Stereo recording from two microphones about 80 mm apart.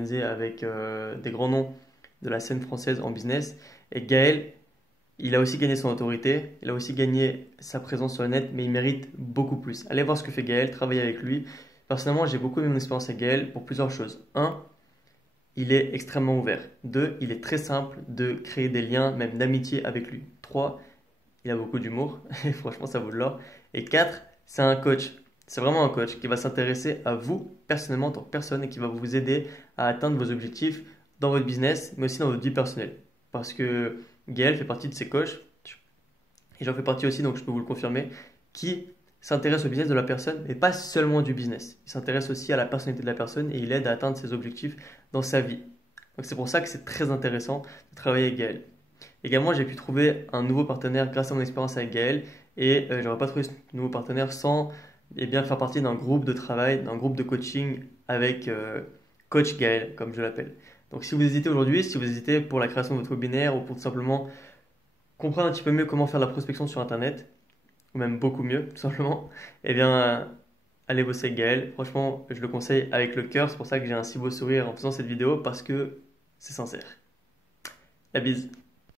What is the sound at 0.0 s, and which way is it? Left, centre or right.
Speech, left.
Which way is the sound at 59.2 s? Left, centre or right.
Left.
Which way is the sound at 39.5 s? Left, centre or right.
Left.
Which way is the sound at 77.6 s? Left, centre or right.
Left.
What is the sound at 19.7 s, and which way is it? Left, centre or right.
Speech, left.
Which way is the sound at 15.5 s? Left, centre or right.
Left.